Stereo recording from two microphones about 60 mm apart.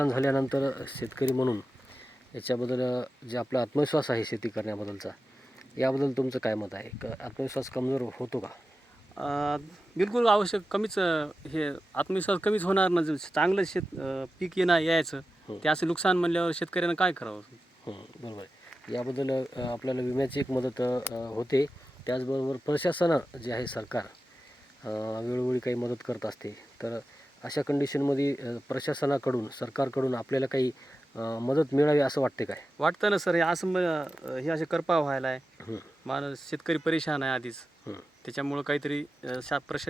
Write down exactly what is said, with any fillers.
झाल्यानंतर शेतकरी म्हणून याच्याबद्दल जे आपला आत्मविश्वास आहे शेती करण्याबद्दलचा, याबद्दल तुमचं काय मत आहे? क आत्मविश्वास कमजोर होतो का? बिलकुल आवश्यक कमीच, हे आत्मविश्वास कमीच होणार ना. चांगलं शेत पीक येणं यायचं ते असं नुकसान म्हणल्यावर शेतकऱ्यांना काय करावं? बरोबर आहे. याबद्दल आपल्याला विम्याची एक मदत होते. त्याचबरोबर प्रशासनानं जे आहे सरकार वेळोवेळी काही मदत करत असते. तर अशा कंडिशनमध्ये प्रशासनाकडून सरकारकडून आपल्याला काही मदत मिळावी असं वाटते काय? वाटतं ना सर. हे असं हे असे करपा व्हायला आहे, माणूस शेतकरी परेशान आहे आधीच, त्याच्यामुळं काहीतरी शा प्रशा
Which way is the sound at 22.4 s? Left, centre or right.
Left.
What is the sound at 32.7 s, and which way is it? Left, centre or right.
Speech, centre.